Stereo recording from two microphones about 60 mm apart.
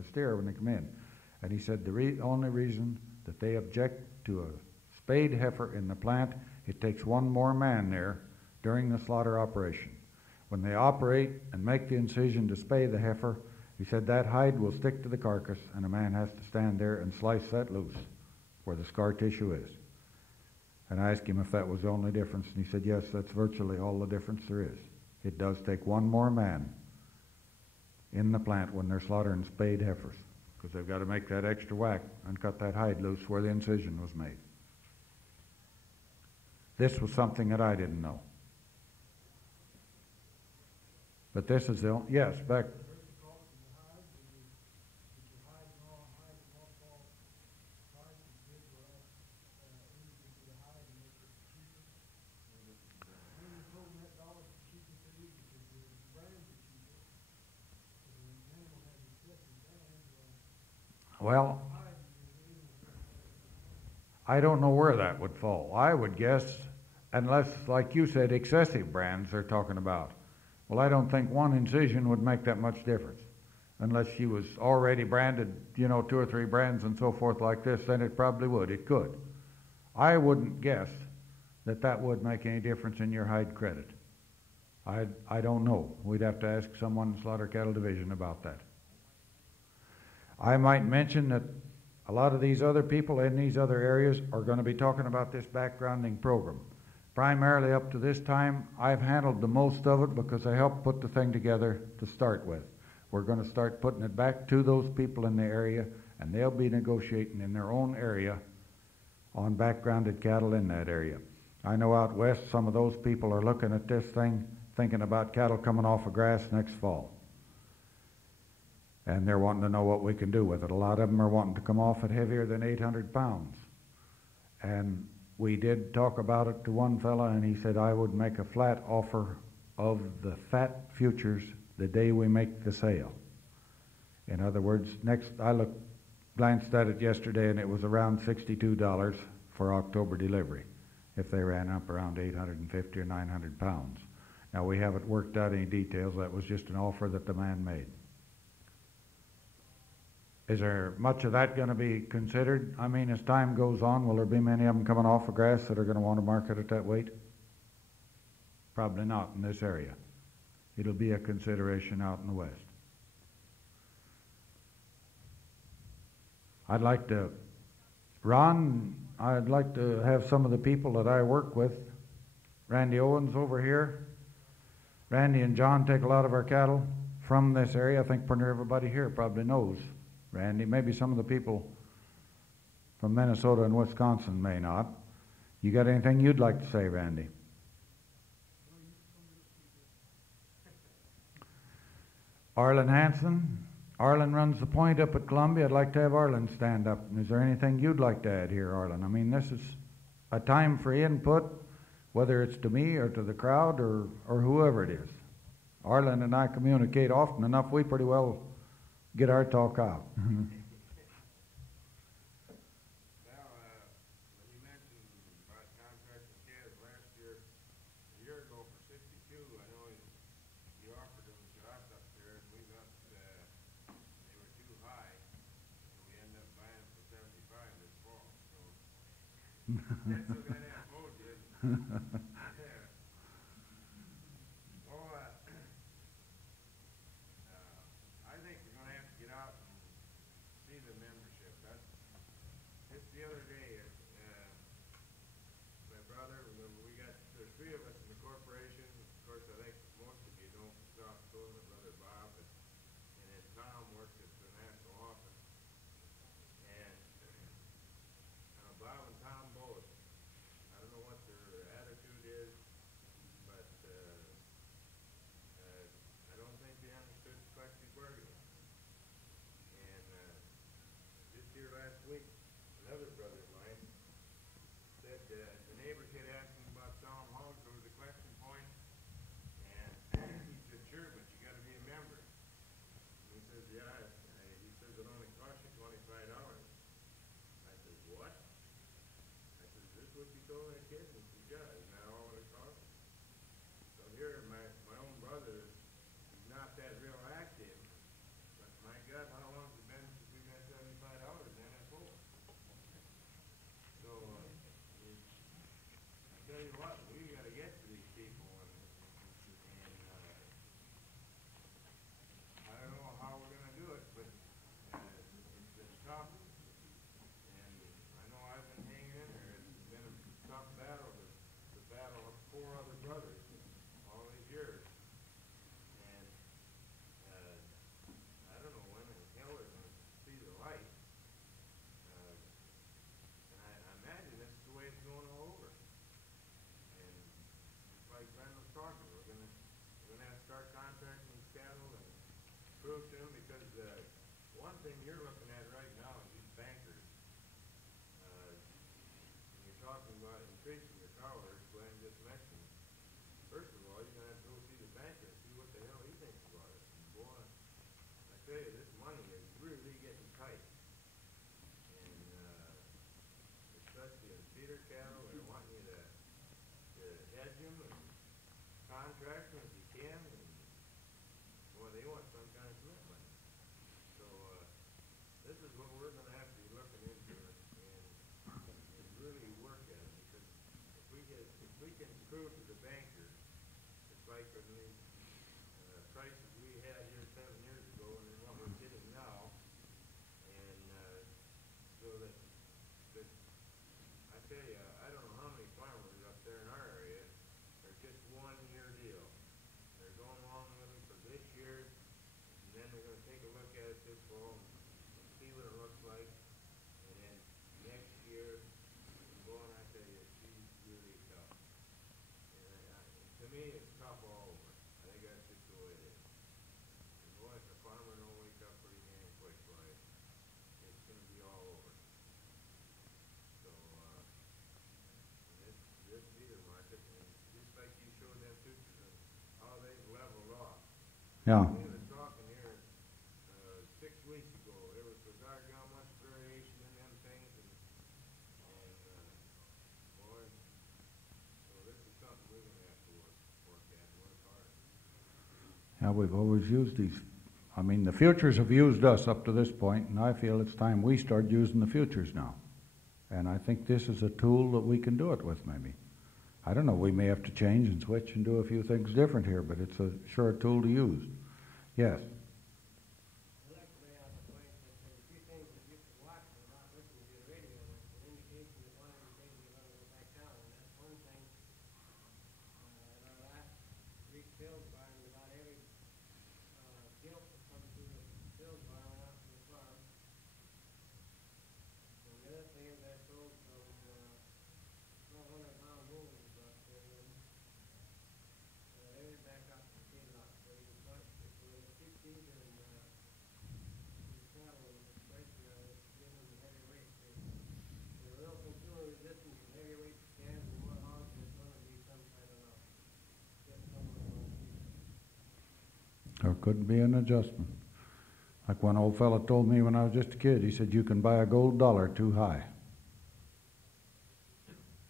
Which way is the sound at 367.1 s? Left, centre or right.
Right.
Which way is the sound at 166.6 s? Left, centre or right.
Right.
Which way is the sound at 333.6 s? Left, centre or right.
Right.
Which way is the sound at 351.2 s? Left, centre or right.
Right.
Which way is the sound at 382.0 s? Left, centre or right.
Right.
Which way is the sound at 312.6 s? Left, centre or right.
Right.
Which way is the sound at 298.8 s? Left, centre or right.
Right.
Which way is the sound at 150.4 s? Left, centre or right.
Right.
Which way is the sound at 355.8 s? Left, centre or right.
Right.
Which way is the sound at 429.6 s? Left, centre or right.
Right.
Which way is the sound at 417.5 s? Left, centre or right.
Right.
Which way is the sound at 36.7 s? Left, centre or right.
Right.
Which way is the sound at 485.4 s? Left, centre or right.
Right.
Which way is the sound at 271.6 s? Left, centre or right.
Right.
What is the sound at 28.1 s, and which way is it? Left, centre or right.
Speech, right.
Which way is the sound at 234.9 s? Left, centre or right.
Right.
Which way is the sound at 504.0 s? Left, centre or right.
Right.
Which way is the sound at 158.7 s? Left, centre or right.
Right.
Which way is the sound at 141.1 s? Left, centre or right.
Right.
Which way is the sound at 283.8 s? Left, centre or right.
Right.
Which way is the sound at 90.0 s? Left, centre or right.
Right.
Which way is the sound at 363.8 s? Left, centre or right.
Right.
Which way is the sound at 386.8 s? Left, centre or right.
Right.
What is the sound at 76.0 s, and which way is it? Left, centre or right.
A man's voice, right.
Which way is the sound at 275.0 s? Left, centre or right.
Right.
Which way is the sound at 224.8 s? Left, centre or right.
Right.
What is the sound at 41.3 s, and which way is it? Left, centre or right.
A man's voice, right.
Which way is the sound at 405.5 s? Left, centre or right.
Right.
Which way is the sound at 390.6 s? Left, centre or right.
Right.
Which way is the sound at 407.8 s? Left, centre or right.
Right.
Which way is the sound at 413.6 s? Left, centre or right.
Right.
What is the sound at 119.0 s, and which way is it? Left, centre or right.
A man's voice, right.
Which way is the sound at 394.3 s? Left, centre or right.
Right.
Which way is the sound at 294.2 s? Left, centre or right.
Right.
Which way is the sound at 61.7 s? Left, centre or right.
Right.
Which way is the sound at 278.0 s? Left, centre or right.
Right.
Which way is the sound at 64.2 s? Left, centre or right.
Right.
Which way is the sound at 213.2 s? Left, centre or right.
Right.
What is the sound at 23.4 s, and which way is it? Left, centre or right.
Speech, right.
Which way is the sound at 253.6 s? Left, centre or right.
Right.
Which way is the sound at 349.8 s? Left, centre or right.
Right.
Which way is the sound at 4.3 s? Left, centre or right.
Right.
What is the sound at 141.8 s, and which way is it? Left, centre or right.
A man's voice, right.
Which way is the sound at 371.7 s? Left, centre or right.
Right.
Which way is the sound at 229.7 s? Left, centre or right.
Right.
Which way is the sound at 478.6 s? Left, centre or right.
Right.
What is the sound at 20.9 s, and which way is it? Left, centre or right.
A man's voice, right.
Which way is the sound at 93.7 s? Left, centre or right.
Right.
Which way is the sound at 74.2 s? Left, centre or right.
Right.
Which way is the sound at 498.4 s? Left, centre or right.
Right.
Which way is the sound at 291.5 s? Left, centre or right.
Right.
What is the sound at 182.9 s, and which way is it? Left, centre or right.
A man's voice, right.